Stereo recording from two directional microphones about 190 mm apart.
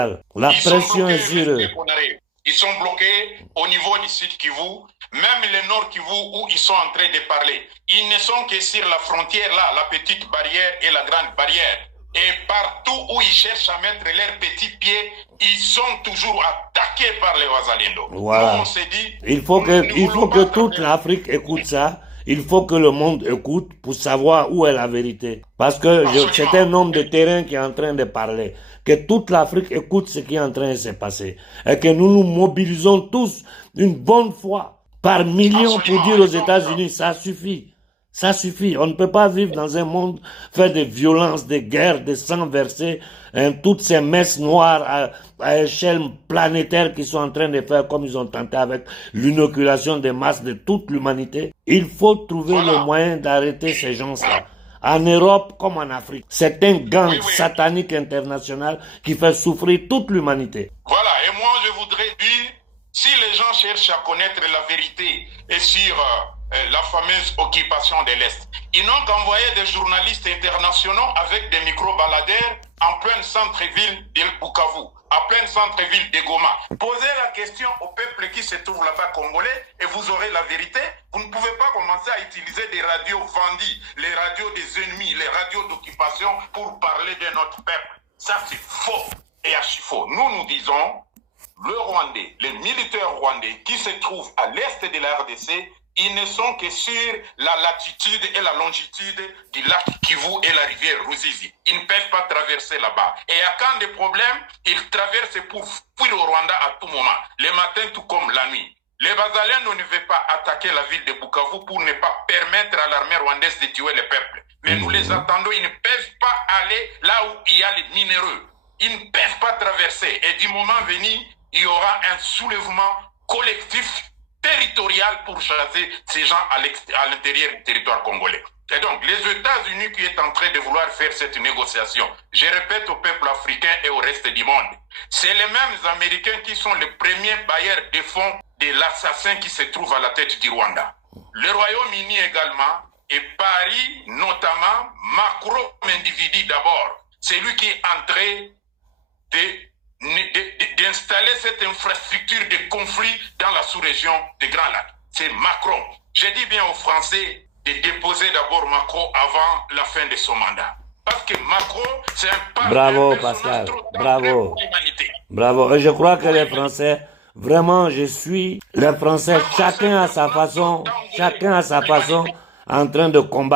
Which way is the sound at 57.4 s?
5° left (ahead or behind).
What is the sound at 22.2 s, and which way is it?
Speech, 5° left (ahead or behind).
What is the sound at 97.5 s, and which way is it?
Speech, 85° right.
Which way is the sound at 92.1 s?
70° right (ahead or behind).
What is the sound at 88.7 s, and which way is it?
Speech, 50° right (ahead or behind).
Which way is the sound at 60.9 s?
40° right (ahead or behind).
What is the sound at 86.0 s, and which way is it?
Speech, 50° right (ahead or behind).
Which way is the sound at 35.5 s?
40° right (ahead or behind).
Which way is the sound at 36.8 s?
10° left (ahead or behind).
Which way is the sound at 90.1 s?
65° right (ahead or behind).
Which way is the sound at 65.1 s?
40° right (ahead or behind).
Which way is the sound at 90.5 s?
80° right.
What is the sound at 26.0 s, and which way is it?
Speech, 40° right (ahead or behind).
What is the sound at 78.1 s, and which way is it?
Speech, 90° right.